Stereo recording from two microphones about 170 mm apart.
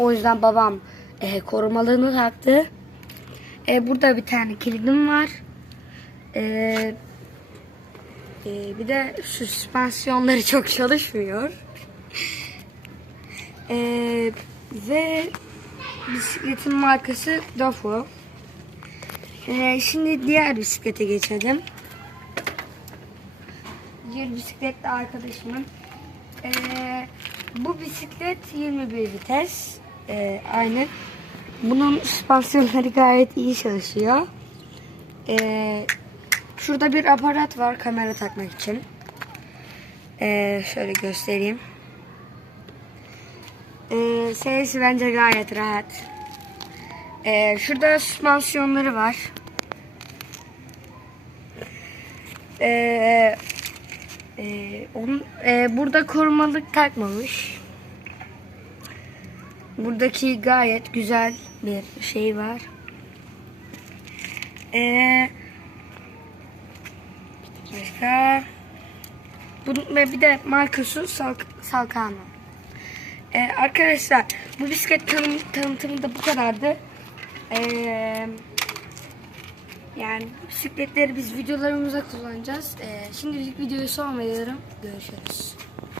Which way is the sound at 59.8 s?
20° right (ahead or behind).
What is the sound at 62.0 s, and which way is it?
Speech, 30° left (ahead or behind).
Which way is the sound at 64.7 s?
35° left (ahead or behind).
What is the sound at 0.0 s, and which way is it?
A woman's voice, 20° left (ahead or behind).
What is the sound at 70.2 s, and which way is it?
A woman's voice, 10° left (ahead or behind).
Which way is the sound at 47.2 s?
Centre (ahead or behind).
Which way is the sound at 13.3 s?
5° right (ahead or behind).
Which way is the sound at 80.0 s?
Centre (ahead or behind).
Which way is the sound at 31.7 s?
5° right (ahead or behind).